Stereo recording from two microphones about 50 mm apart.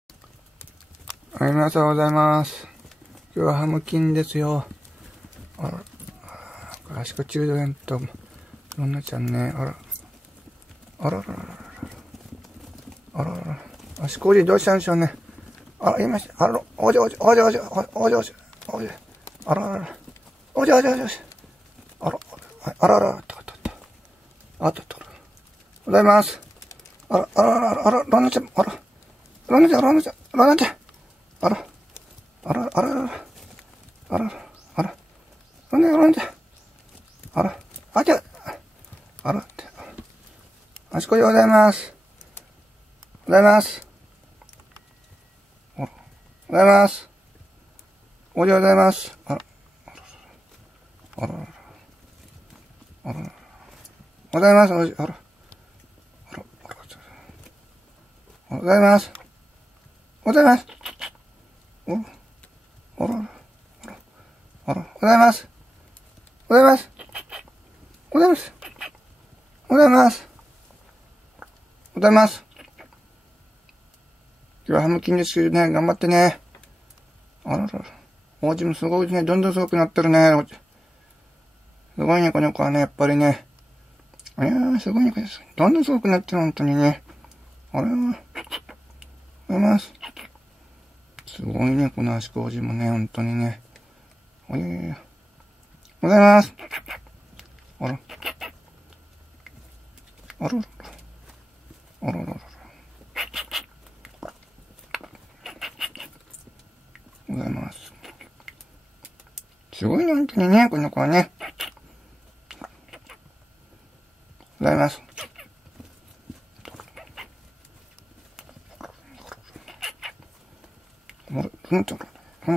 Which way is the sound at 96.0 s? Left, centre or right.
Centre.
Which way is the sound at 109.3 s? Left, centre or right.
Centre.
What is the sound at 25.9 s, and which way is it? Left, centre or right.
Speech, centre.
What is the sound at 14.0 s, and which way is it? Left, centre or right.
Speech, centre.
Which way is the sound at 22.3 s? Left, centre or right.
Right.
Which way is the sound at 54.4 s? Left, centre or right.
Centre.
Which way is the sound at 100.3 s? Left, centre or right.
Centre.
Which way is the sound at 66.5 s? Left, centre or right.
Right.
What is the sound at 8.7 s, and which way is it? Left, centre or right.
Speech, centre.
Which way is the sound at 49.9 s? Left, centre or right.
Centre.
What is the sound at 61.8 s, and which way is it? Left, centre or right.
Speech, centre.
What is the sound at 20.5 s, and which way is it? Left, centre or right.
Speech, right.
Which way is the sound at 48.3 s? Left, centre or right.
Centre.